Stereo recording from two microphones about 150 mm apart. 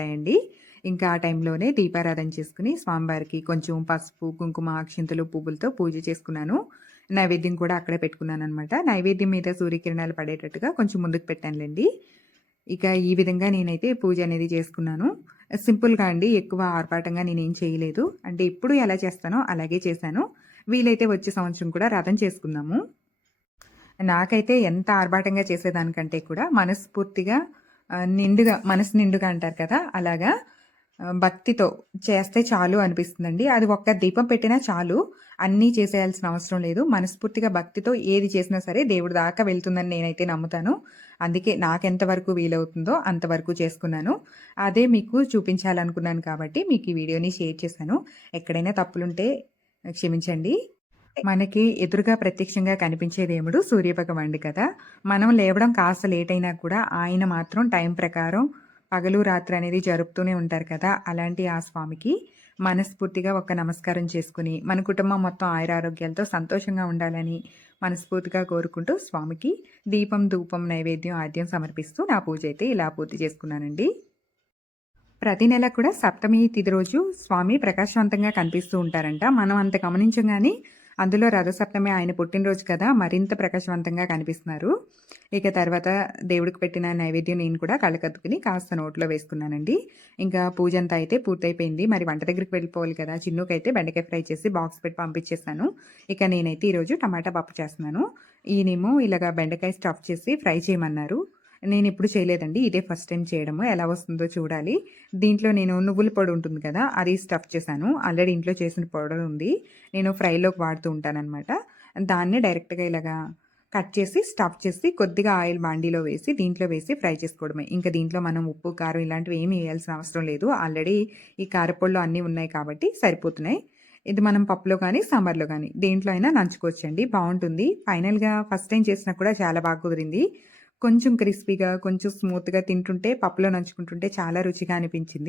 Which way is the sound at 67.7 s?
15° left (ahead or behind).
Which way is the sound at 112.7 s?
20° left (ahead or behind).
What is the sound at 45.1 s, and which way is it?
Speech, 15° left (ahead or behind).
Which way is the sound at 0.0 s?
15° left (ahead or behind).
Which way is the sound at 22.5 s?
10° left (ahead or behind).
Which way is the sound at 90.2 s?
20° left (ahead or behind).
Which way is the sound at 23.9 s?
20° left (ahead or behind).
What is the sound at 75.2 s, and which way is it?
Speech, 15° left (ahead or behind).